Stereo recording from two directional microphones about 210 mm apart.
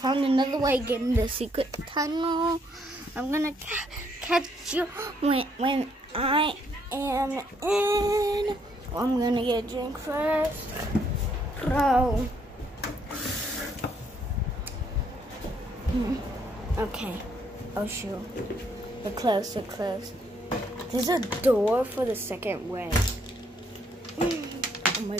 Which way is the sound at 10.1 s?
5° right (ahead or behind).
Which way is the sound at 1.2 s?
25° right (ahead or behind).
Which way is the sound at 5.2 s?
25° right (ahead or behind).